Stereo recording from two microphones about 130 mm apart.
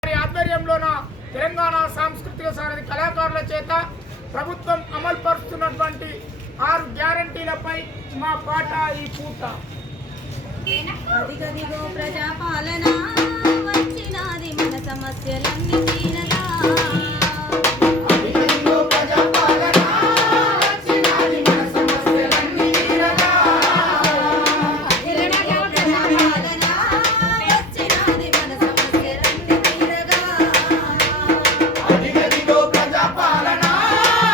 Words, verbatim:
ఆధ్వర్యంలోన తెలంగాణ సాంస్కృతిక సారథి కళాకారుల చేత ప్రభుత్వం అమలు పరుస్తున్నటువంటి ఆరు గ్యారంటీలపై మా పాట ఈ పూట. అదిగదిగో ప్రజాపాలన వచ్చినాది మన సమస్యలన్నీ తీరగా. అదిగదిగో ప్రజాపాలన వచ్చినాది మన సమస్యలన్నీ తీరగా. అదిగదిగో ప్రజాపాలన వచ్చినాది మన సమస్యలన్నీ తీరగా. అదిగదిగో ప్రజాపాలన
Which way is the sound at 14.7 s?
5° right (ahead or behind).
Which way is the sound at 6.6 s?
15° right (ahead or behind).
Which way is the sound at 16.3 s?
30° left (ahead or behind).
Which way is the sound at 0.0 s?
5° left (ahead or behind).